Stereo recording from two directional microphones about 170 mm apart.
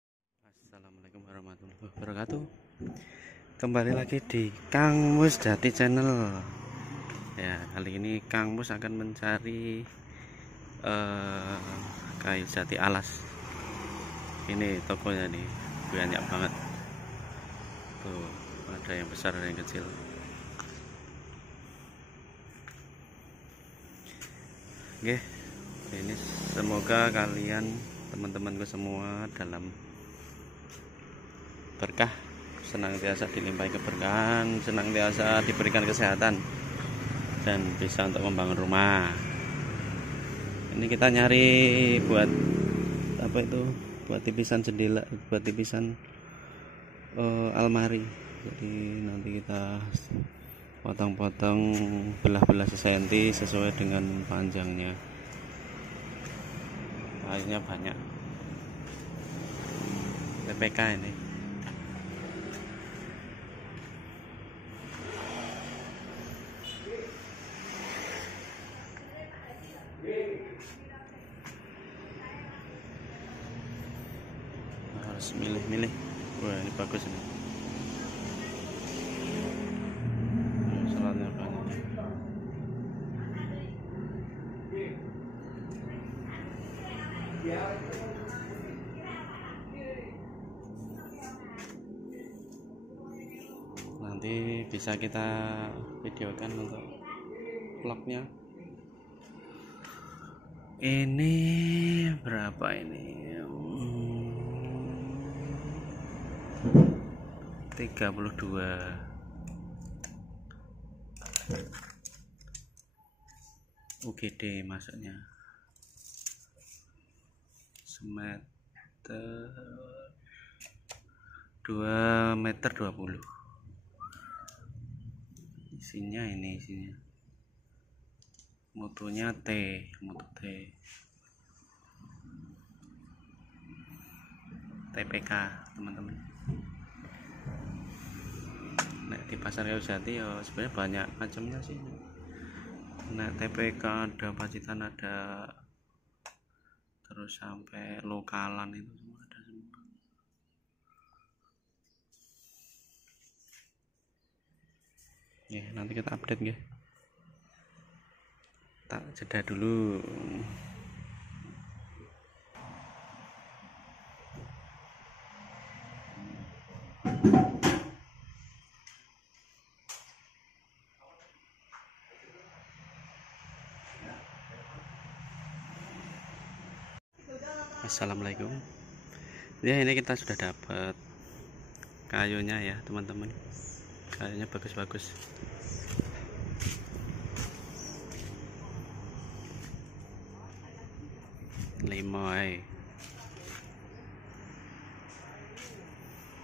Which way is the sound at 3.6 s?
5° right (ahead or behind).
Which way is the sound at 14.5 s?
5° right (ahead or behind).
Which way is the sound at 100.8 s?
10° right (ahead or behind).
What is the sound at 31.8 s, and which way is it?
Speech, 25° right (ahead or behind).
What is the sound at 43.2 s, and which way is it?
Speech, 50° right (ahead or behind).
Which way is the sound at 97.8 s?
35° right (ahead or behind).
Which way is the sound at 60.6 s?
15° right (ahead or behind).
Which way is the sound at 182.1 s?
5° right (ahead or behind).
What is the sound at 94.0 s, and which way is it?
Speech, 20° right (ahead or behind).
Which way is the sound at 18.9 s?
Centre (ahead or behind).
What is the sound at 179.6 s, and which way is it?
Speech, 5° right (ahead or behind).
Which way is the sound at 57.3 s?
20° right (ahead or behind).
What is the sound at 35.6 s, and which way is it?
Speech, 20° right (ahead or behind).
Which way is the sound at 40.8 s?
35° right (ahead or behind).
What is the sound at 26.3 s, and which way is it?
Speech, 10° right (ahead or behind).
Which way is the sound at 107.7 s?
15° right (ahead or behind).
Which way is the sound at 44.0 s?
50° right (ahead or behind).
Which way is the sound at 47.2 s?
55° right (ahead or behind).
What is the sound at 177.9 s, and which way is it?
A man's voice, 5° right (ahead or behind).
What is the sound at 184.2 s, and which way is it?
A man's voice, 5° right (ahead or behind).